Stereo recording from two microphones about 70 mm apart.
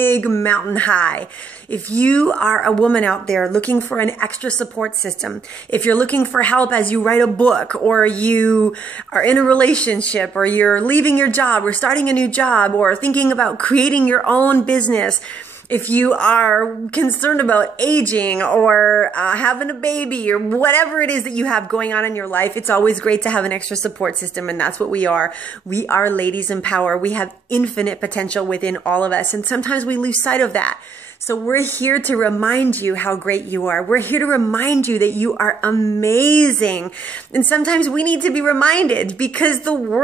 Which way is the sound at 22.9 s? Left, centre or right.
Centre.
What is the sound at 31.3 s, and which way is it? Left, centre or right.
A woman's voice, left.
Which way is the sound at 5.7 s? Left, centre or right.
Left.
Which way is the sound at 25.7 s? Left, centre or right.
Left.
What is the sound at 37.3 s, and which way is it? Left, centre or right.
Speech, left.